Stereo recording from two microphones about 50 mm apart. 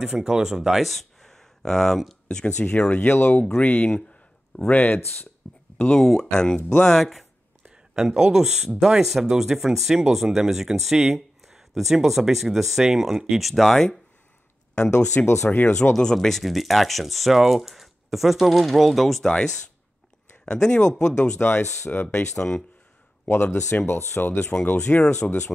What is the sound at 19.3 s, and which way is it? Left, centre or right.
Speech, centre.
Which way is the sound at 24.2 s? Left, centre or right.
Left.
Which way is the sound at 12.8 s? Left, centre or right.
Centre.